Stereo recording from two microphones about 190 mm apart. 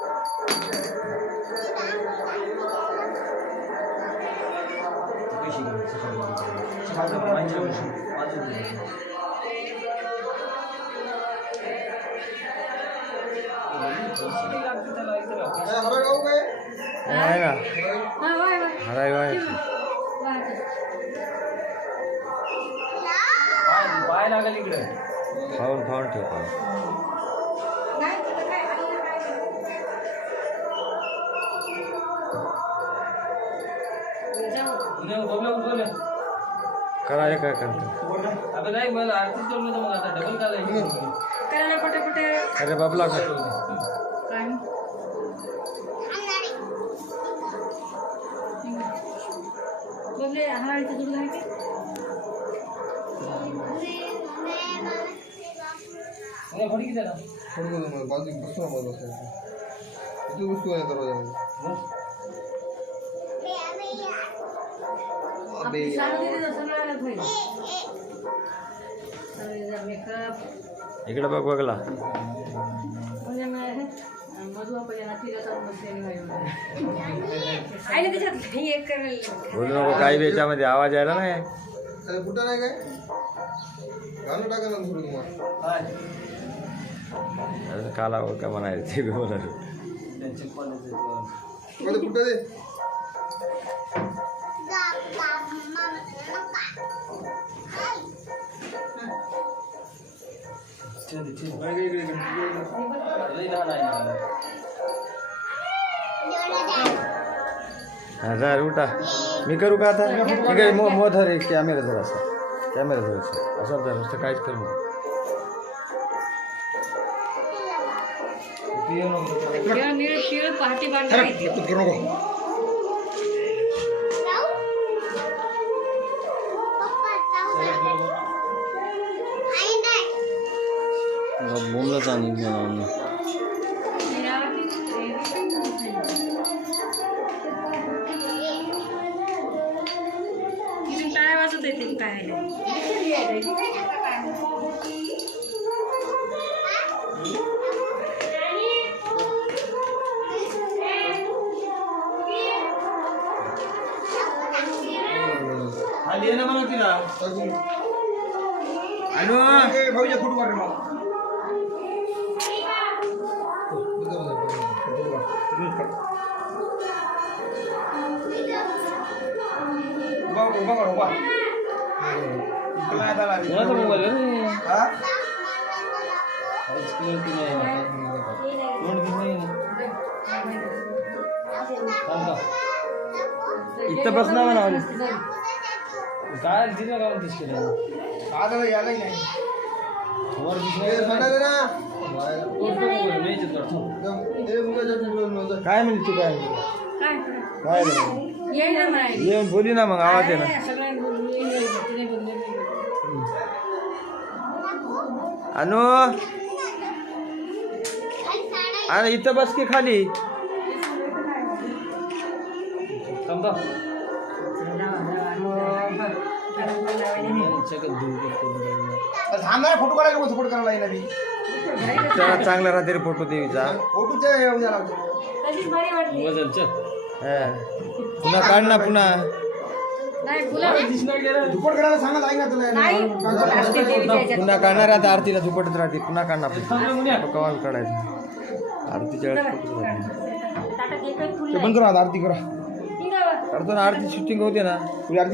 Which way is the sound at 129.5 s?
20° left (ahead or behind).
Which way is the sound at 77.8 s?
55° left (ahead or behind).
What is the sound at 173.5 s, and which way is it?
A man's voice, 40° left (ahead or behind).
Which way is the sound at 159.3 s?
65° left (ahead or behind).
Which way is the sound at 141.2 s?
60° left (ahead or behind).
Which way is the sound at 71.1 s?
Centre (ahead or behind).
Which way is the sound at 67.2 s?
45° left (ahead or behind).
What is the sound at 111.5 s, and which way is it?
Speech, 20° left (ahead or behind).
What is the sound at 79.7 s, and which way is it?
A man's voice, centre (ahead or behind).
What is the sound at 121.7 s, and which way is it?
A woman's voice, 70° left (ahead or behind).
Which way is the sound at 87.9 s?
Centre (ahead or behind).